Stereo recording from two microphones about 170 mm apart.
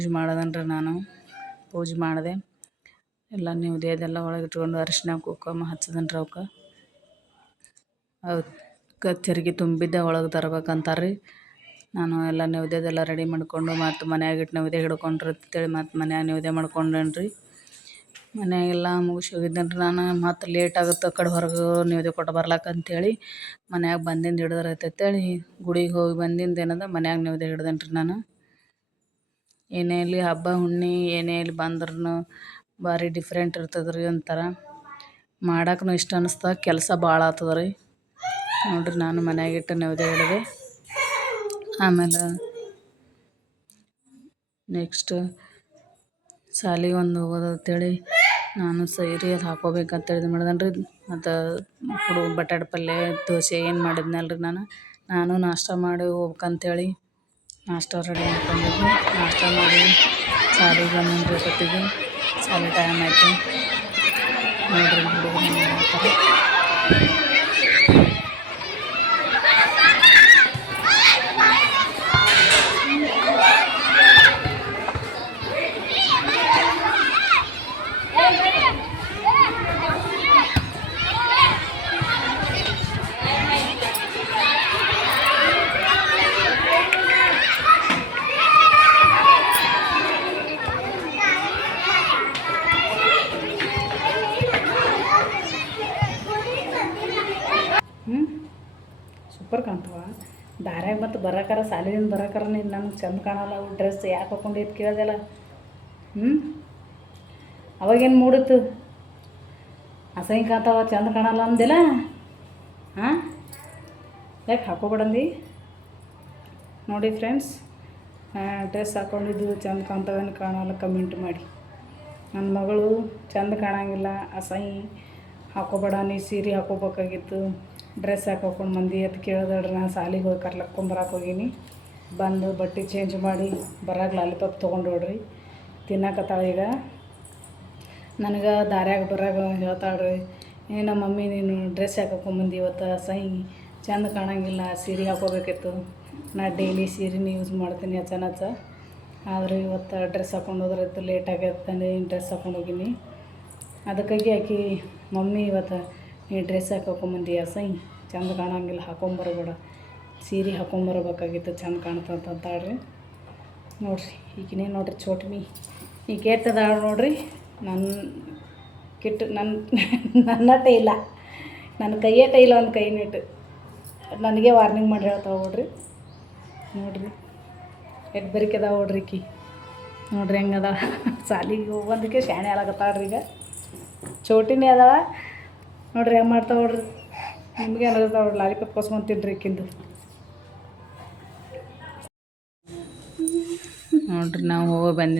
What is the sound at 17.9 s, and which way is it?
Music, 10° right (ahead or behind).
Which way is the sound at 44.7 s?
10° right (ahead or behind).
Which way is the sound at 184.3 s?
5° right (ahead or behind).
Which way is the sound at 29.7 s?
5° right (ahead or behind).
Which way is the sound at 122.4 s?
Centre (ahead or behind).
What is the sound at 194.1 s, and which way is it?
Speech, 10° right (ahead or behind).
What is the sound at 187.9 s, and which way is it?
A woman's voice, centre (ahead or behind).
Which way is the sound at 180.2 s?
Centre (ahead or behind).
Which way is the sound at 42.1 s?
20° right (ahead or behind).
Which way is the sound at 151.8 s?
5° right (ahead or behind).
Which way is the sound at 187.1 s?
15° right (ahead or behind).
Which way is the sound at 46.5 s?
10° right (ahead or behind).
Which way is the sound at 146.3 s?
5° right (ahead or behind).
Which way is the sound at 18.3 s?
10° right (ahead or behind).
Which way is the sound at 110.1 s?
10° right (ahead or behind).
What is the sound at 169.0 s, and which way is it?
A woman's voice, centre (ahead or behind).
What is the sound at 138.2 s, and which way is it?
A woman's voice, centre (ahead or behind).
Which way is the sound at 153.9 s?
5° right (ahead or behind).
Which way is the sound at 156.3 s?
Centre (ahead or behind).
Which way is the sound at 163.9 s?
5° right (ahead or behind).